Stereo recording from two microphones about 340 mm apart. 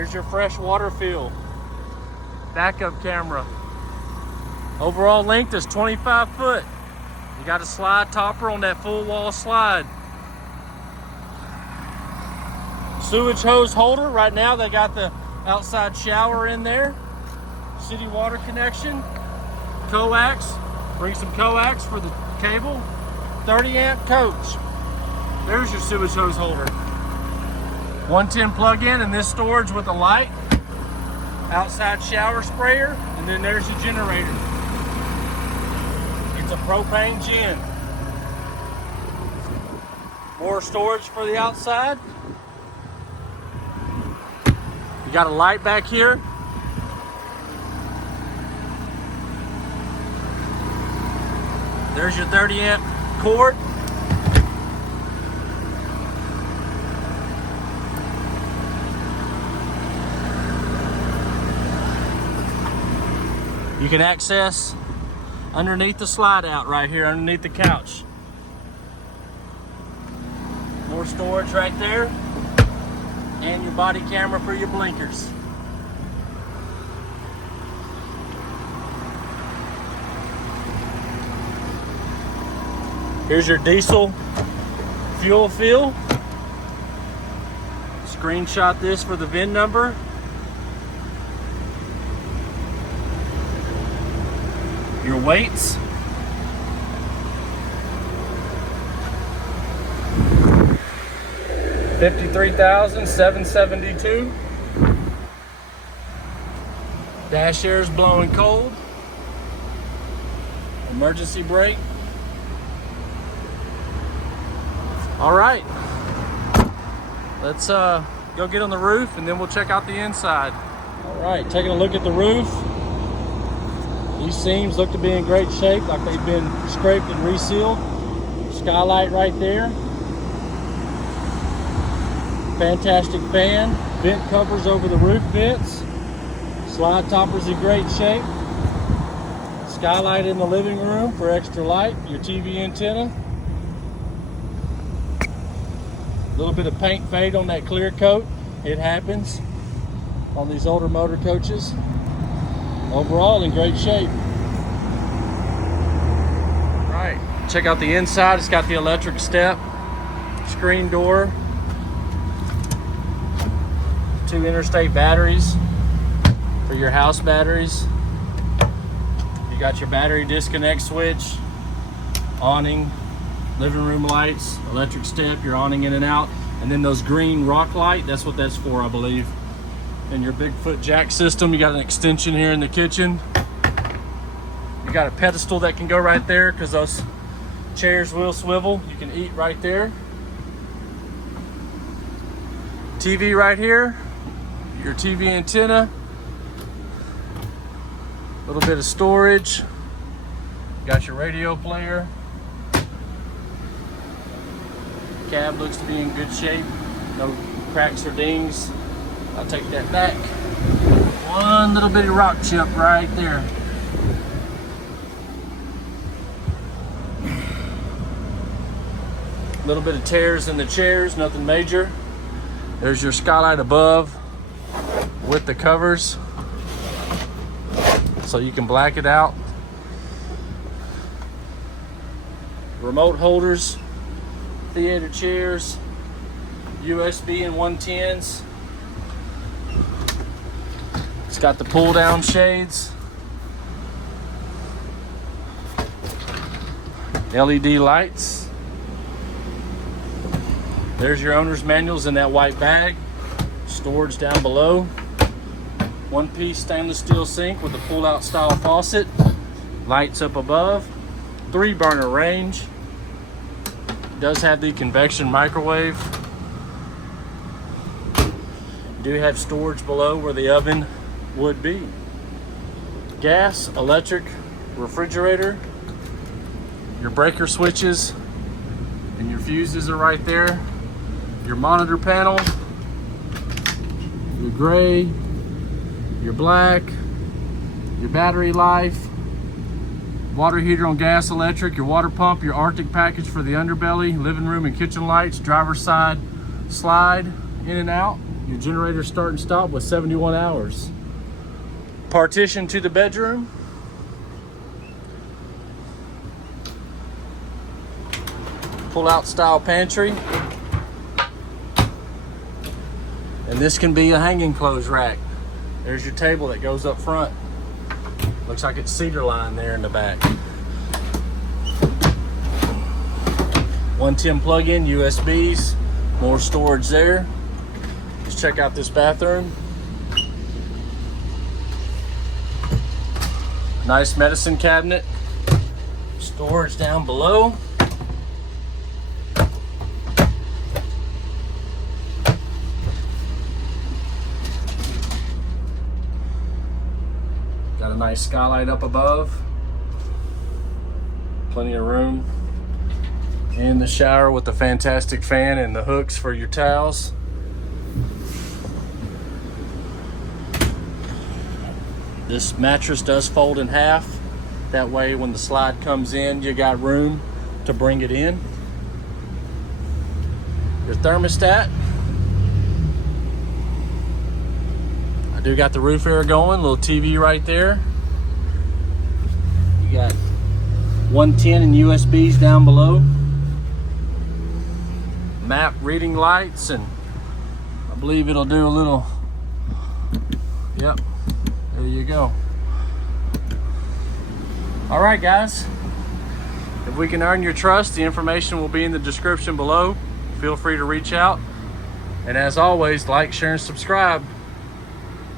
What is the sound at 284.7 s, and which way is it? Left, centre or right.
Speech, centre.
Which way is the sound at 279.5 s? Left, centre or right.
Centre.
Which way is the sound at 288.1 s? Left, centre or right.
Centre.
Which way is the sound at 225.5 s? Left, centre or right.
Centre.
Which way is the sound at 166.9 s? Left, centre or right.
Centre.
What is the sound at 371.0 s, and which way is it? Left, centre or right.
Speech, centre.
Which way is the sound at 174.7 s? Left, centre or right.
Centre.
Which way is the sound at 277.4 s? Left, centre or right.
Centre.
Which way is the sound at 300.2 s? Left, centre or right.
Centre.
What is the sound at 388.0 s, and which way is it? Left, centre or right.
Speech, centre.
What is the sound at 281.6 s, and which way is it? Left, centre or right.
Speech, centre.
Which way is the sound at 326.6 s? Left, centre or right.
Right.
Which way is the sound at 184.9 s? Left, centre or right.
Centre.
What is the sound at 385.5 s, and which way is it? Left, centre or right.
Speech, centre.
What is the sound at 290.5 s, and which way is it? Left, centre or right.
Speech, centre.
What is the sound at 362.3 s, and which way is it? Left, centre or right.
Speech, right.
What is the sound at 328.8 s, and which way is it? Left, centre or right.
Speech, centre.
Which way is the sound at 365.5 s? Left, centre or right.
Centre.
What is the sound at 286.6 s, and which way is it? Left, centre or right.
Speech, right.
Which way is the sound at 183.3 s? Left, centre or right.
Right.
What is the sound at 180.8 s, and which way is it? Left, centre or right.
Speech, centre.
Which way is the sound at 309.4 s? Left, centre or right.
Centre.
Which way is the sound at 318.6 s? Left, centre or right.
Centre.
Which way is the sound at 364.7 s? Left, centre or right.
Right.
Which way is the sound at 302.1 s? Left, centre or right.
Centre.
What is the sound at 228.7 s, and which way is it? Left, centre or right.
Speech, centre.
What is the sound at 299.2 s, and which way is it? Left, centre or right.
Speech, right.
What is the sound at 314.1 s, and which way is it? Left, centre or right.
Speech, centre.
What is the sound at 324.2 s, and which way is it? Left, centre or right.
Speech, centre.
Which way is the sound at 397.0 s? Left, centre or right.
Centre.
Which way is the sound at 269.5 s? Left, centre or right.
Centre.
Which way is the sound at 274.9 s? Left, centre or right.
Centre.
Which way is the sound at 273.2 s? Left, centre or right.
Centre.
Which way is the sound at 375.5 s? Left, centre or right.
Centre.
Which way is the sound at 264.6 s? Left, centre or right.
Centre.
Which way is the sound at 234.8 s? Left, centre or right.
Centre.